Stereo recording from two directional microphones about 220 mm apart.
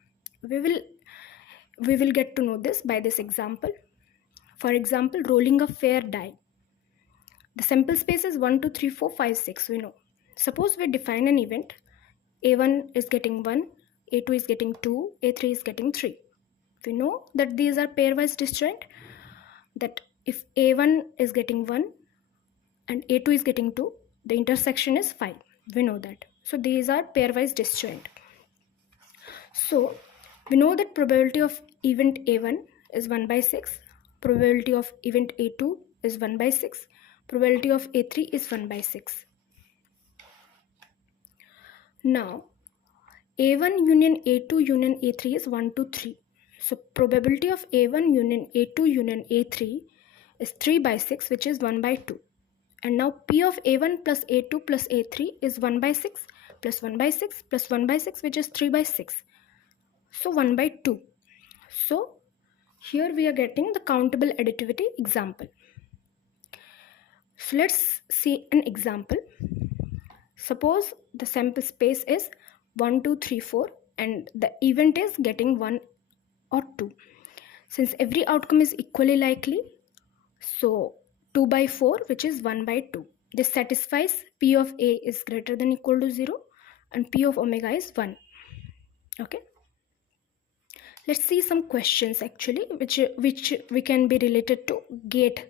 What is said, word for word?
We will we will get to know this by this example. For example, rolling a fair die. The sample space is one, two, three, four, five, six, we know. Suppose we define an event. A one is getting one, A two is getting two, A three is getting three. We know that these are pairwise disjoint, that if A one is getting one and A two is getting two, the intersection is five. We know that. So these are pairwise disjoint. So we know that probability of event A one is one by six, probability of event A two is one by six, probability of A three is one by six. Now A one union A two union A three is one to three. So probability of A one union A two union A three is three by six, which is one by two. And now P of A one plus A two plus A three is one by six plus one by six plus one by six, which is three by six. So one by two. So here we are getting the countable additivity example. So let's see an example. Suppose the sample space is one, two, three, four and the event is getting one or two. Since every outcome is equally likely, so two by four, which is one by two. This satisfies P of A is greater than equal to zero and P of omega is one. Okay. Let's see some questions actually which which we can be related to gate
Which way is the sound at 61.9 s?
45° left (ahead or behind).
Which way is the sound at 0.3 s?
50° left (ahead or behind).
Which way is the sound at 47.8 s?
45° left (ahead or behind).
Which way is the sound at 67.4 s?
40° left (ahead or behind).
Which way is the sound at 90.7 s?
45° left (ahead or behind).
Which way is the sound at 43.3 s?
45° left (ahead or behind).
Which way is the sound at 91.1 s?
45° left (ahead or behind).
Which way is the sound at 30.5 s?
45° left (ahead or behind).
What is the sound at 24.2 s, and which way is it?
A woman's voice, 45° left (ahead or behind).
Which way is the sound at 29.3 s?
45° left (ahead or behind).